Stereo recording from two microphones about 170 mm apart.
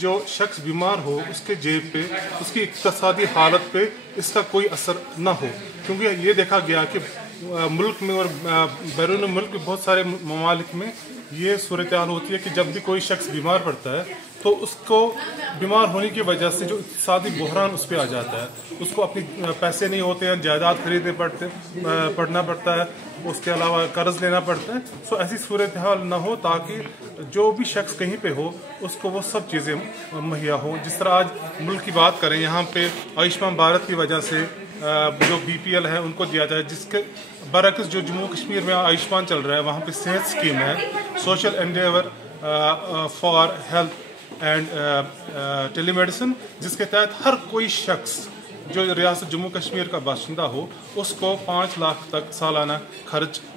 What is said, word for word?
जो शख्स बीमार हो उसके जेब पे, उसकी इक्तसादी हालत पे इसका कोई असर न हो, क्योंकि ये देखा गया कि मुल्क में और बैरून मुल्क में बहुत सारे ममालिक में ये सूरत हाल होती है कि जब भी कोई शख्स बीमार पड़ता है तो उसको बीमार होने की वजह से जो इक्तिसादी बहरान उस पर आ जाता है, उसको अपनी पैसे नहीं होते हैं, जायदाद खरीदने पड़ते पड़ना पड़ता है, उसके अलावा कर्ज लेना पड़ता है। सो ऐसी सूरत हाल ना हो ताकि जो भी शख्स कहीं पे हो उसको वो सब चीज़ें मुहैया हों। जिस तरह आज मुल्क की बात करें, यहाँ पे आयुष्मान भारत की वजह से जो बी पी एल है उनको दिया जाए, जिसके बरअक्स जो जम्मू कश्मीर में आयुष्मान चल रहा है वहाँ पे सेहत स्कीम है, social Endeavour for health and telemedicine, जिसके तहत हर कोई शख्स जो रियासत जम्मू कश्मीर का बाशिंदा हो उसको पाँच लाख तक सालाना खर्च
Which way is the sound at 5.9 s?
40° left (ahead or behind).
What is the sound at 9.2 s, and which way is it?
Speech, 10° left (ahead or behind).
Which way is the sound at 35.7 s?
20° left (ahead or behind).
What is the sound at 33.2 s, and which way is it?
A man's voice, 20° left (ahead or behind).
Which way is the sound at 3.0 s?
40° left (ahead or behind).